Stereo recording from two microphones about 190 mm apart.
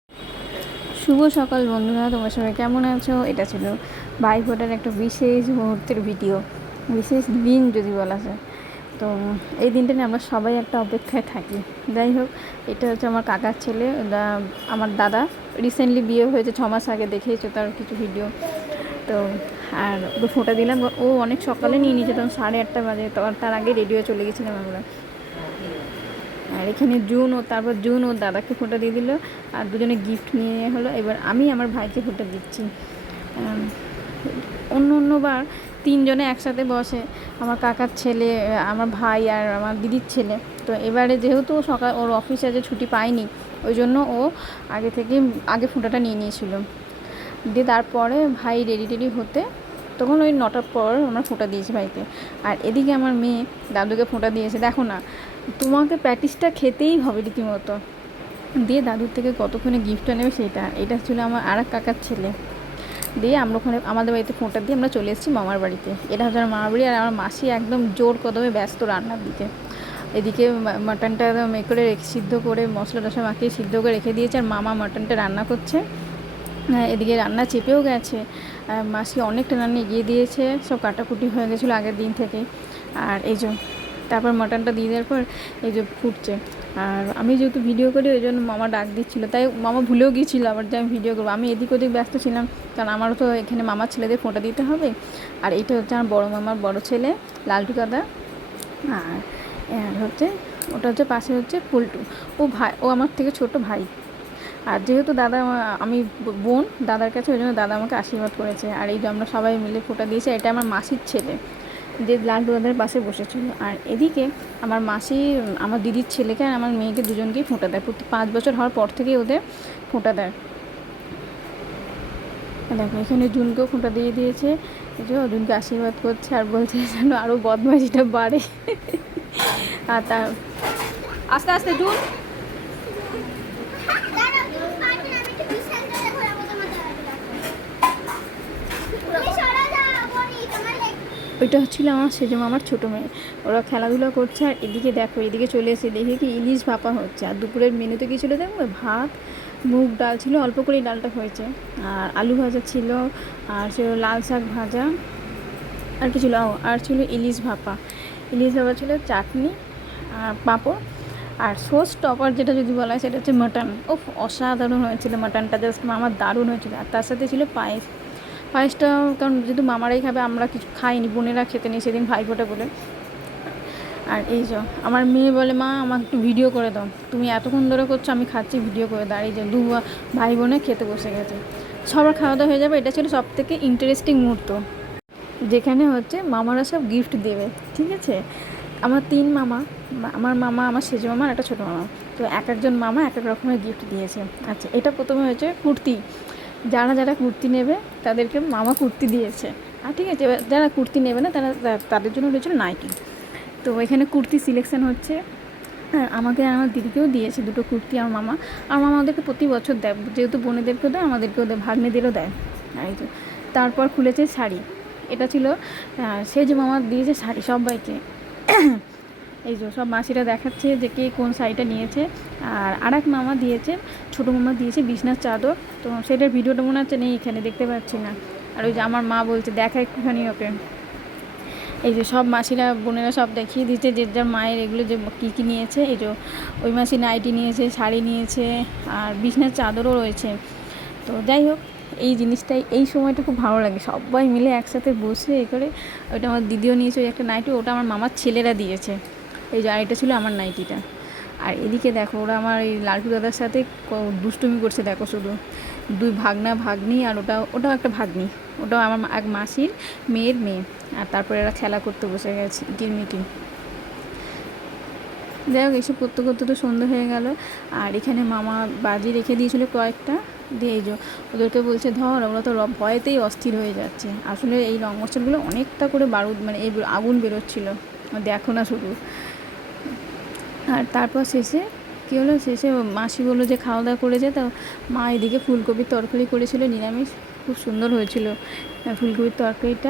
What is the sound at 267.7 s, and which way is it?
Speech, 15° right (ahead or behind).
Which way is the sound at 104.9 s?
10° right (ahead or behind).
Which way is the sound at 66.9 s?
Centre (ahead or behind).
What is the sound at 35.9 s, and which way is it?
Speech, centre (ahead or behind).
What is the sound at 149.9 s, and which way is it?
Speech, 15° right (ahead or behind).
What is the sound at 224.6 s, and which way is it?
Speech, 5° right (ahead or behind).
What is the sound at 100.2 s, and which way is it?
Speech, 10° right (ahead or behind).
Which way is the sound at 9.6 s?
10° right (ahead or behind).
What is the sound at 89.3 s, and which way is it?
Speech, 5° left (ahead or behind).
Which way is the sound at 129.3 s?
15° right (ahead or behind).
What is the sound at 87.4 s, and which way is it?
A woman's voice, 10° left (ahead or behind).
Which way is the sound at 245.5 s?
5° right (ahead or behind).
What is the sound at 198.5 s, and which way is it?
Speech, 15° left (ahead or behind).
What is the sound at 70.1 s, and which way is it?
Speech, centre (ahead or behind).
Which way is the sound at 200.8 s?
10° left (ahead or behind).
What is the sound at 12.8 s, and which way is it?
A woman's voice, centre (ahead or behind).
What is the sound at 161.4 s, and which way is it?
Speech, 10° right (ahead or behind).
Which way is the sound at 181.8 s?
10° left (ahead or behind).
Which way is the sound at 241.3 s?
20° right (ahead or behind).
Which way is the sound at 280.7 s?
15° right (ahead or behind).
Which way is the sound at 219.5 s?
10° right (ahead or behind).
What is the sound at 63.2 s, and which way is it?
Speech, 5° right (ahead or behind).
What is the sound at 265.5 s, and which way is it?
A woman's voice, 15° right (ahead or behind).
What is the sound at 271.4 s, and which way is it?
Speech, 20° right (ahead or behind).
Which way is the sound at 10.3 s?
15° left (ahead or behind).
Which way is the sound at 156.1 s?
5° right (ahead or behind).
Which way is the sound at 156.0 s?
10° right (ahead or behind).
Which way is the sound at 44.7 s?
Centre (ahead or behind).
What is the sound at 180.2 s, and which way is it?
A woman's voice, 10° right (ahead or behind).